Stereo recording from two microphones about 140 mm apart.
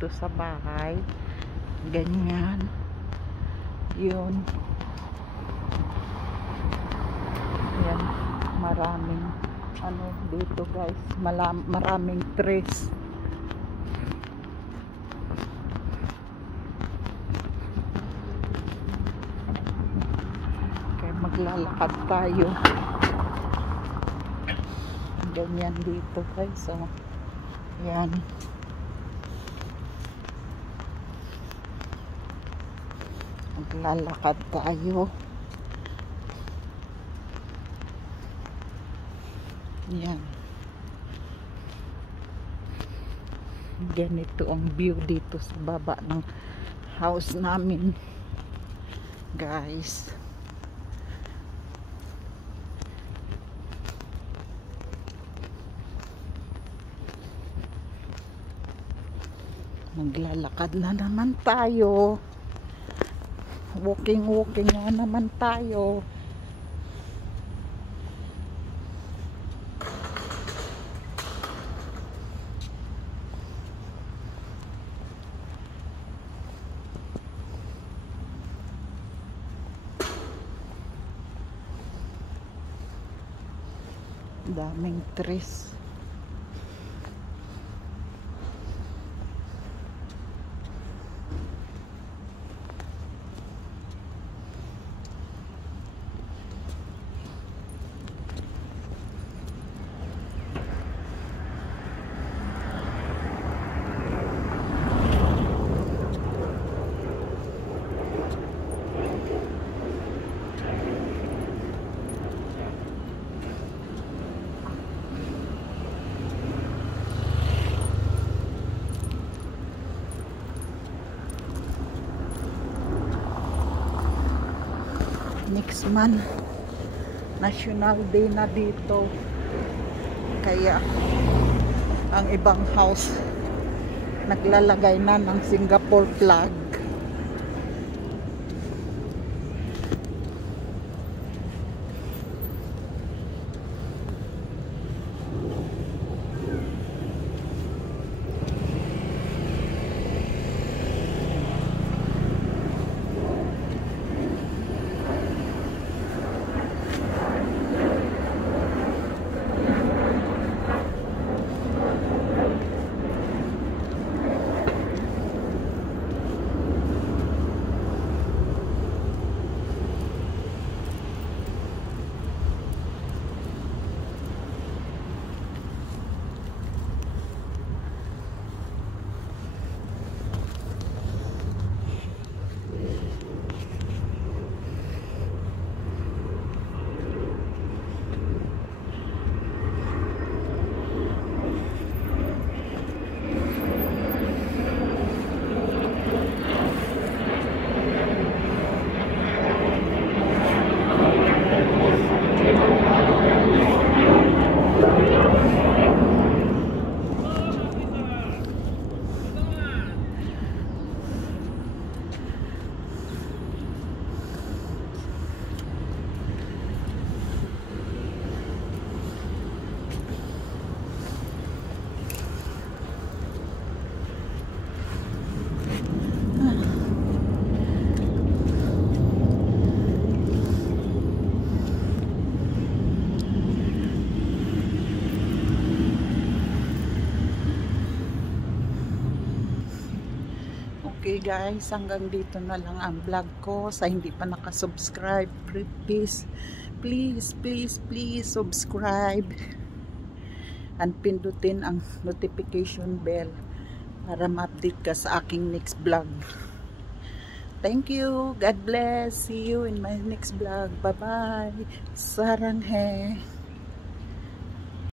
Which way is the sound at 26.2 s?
15° right (ahead or behind).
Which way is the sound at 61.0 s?
20° right (ahead or behind).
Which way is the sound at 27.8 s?
30° right (ahead or behind).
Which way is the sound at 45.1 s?
25° right (ahead or behind).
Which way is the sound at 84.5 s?
25° right (ahead or behind).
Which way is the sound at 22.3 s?
Centre (ahead or behind).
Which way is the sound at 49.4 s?
15° right (ahead or behind).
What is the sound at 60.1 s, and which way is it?
Speech, 35° right (ahead or behind).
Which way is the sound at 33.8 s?
25° right (ahead or behind).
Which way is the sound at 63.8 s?
10° right (ahead or behind).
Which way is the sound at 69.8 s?
20° left (ahead or behind).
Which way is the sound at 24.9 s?
30° right (ahead or behind).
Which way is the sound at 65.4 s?
Centre (ahead or behind).